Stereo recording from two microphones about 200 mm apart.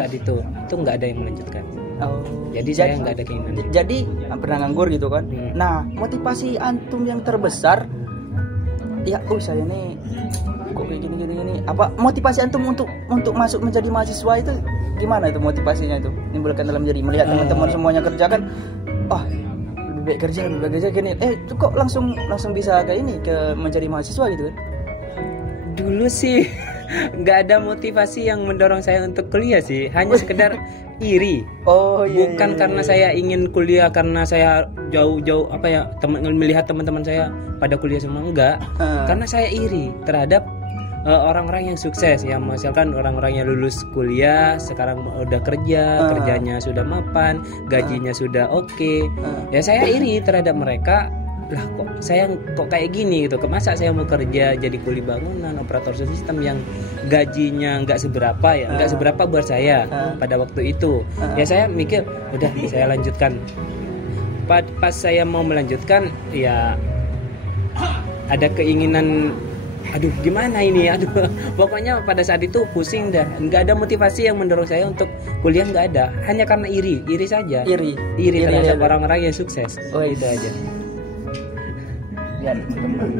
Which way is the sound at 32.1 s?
50° left (ahead or behind).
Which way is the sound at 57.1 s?
50° left (ahead or behind).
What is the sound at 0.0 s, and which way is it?
Speech, 45° left (ahead or behind).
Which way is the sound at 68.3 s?
50° left (ahead or behind).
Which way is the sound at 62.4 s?
50° left (ahead or behind).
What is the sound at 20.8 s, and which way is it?
Speech, 20° right (ahead or behind).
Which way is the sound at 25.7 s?
55° left (ahead or behind).